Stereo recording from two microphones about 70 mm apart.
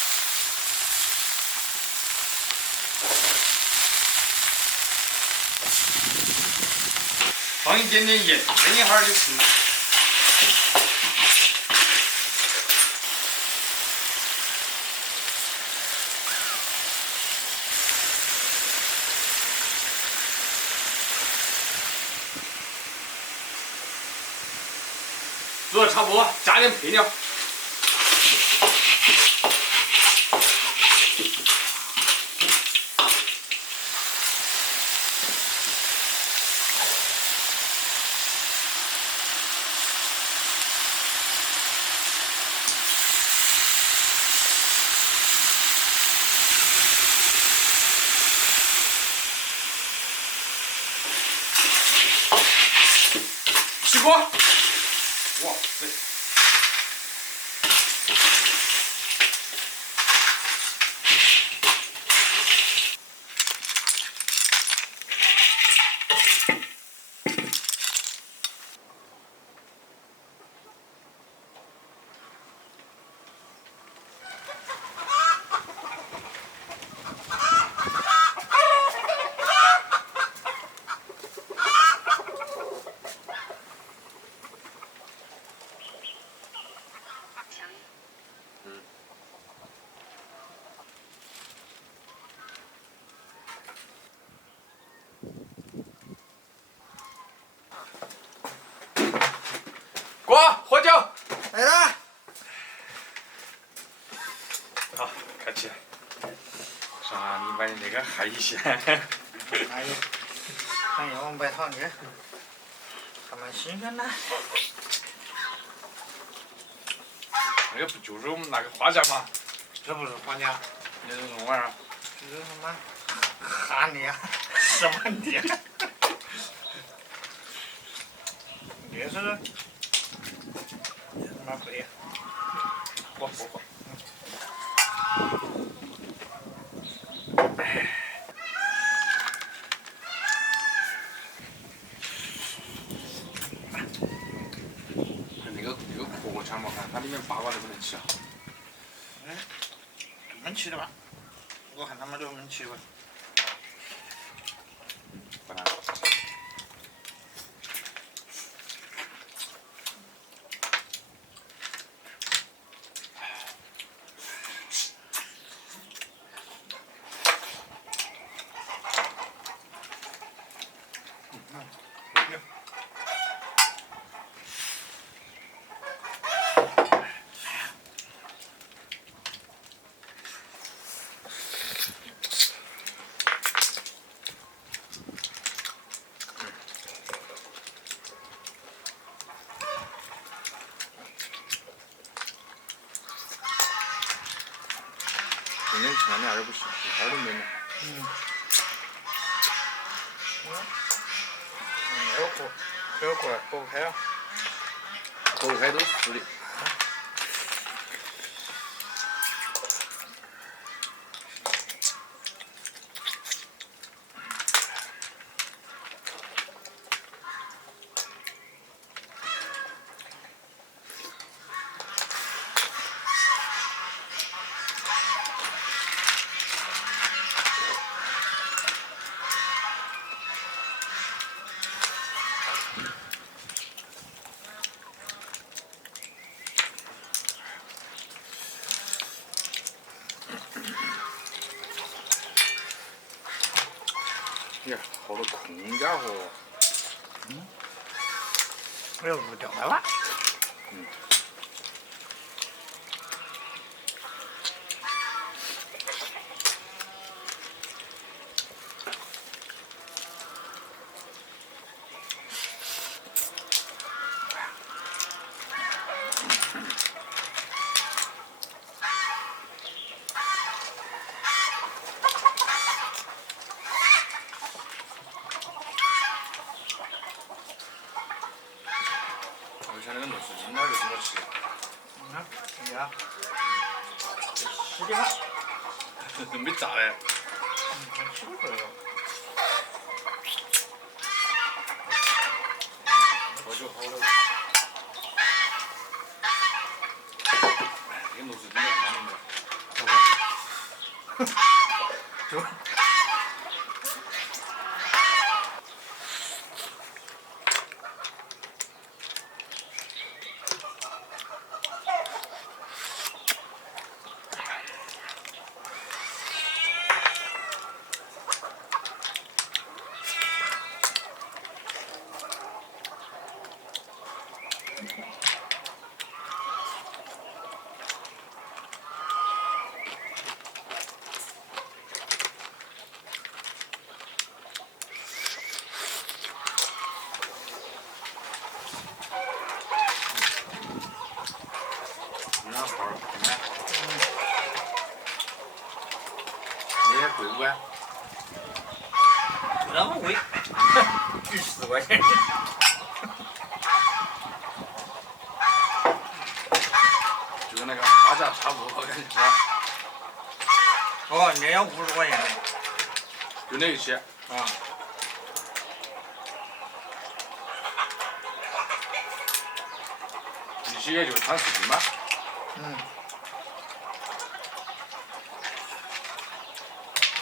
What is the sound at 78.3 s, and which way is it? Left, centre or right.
Chicken, left.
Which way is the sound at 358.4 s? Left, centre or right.
Centre.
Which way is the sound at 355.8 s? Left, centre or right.
Centre.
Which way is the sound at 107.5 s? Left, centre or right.
Centre.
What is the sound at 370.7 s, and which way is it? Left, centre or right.
Speech, centre.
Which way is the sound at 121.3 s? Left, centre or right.
Centre.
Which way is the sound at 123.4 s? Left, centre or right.
Centre.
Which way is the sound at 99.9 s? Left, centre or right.
Centre.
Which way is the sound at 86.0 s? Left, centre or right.
Left.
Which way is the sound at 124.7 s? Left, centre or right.
Centre.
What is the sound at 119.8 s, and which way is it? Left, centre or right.
Speech, centre.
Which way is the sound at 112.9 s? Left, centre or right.
Centre.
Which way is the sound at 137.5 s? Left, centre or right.
Centre.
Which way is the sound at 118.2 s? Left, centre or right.
Centre.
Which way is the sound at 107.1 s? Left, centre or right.
Left.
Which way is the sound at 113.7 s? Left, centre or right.
Centre.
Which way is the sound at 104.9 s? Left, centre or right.
Centre.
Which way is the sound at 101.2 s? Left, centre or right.
Left.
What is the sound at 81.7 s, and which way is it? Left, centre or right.
Chicken, centre.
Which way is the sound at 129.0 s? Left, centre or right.
Centre.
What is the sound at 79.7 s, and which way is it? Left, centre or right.
Fowl, left.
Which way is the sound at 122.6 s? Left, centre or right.
Centre.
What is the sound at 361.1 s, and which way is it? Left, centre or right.
Speech, centre.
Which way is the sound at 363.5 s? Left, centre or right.
Centre.